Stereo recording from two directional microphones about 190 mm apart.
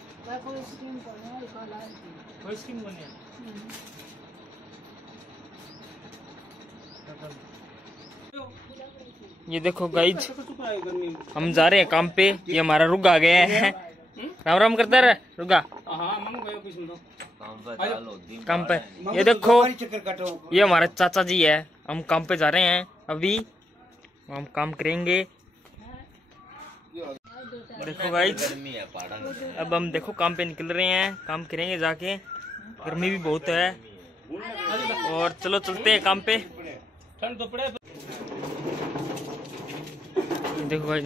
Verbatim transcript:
कोई स्कीम करने कोई स्कीम करने ये देखो गाइज हम जा रहे हैं काम पे। ये हमारा रुगा आ गया है। राम राम करता रहे रुगा काम पे। ये देखो ये हमारा चाचा जी है। हम काम पे जा रहे हैं अभी हम काम करेंगे। देखो गाइज अब हम देखो काम पे निकल रहे हैं। काम करेंगे जाके। गर्मी भी बहुत है और चलो चलते हैं काम पे। देखो भाई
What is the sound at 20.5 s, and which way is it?
Speech, centre (ahead or behind).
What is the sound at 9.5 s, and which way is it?
Speech, 5° right (ahead or behind).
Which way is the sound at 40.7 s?
5° right (ahead or behind).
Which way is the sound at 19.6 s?
35° right (ahead or behind).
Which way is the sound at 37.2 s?
45° right (ahead or behind).